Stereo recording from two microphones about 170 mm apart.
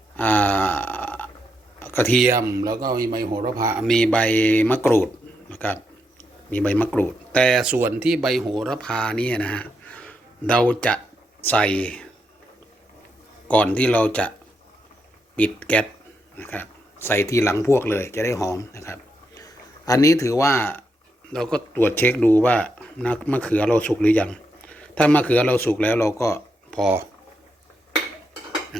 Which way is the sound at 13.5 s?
10° left (ahead or behind).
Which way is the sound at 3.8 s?
5° left (ahead or behind).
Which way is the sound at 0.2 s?
10° left (ahead or behind).